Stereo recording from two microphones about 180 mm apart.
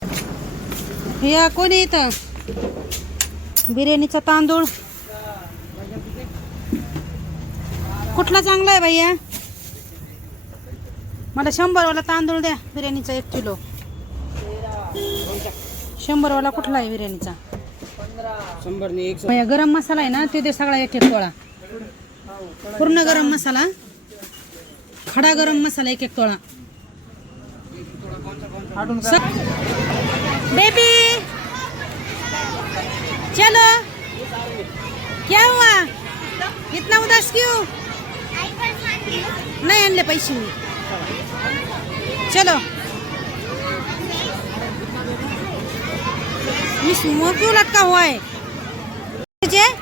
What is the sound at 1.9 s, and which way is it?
Speech, 25° left (ahead or behind).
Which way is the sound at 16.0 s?
25° left (ahead or behind).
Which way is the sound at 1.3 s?
15° left (ahead or behind).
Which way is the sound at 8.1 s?
25° left (ahead or behind).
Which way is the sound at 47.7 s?
20° left (ahead or behind).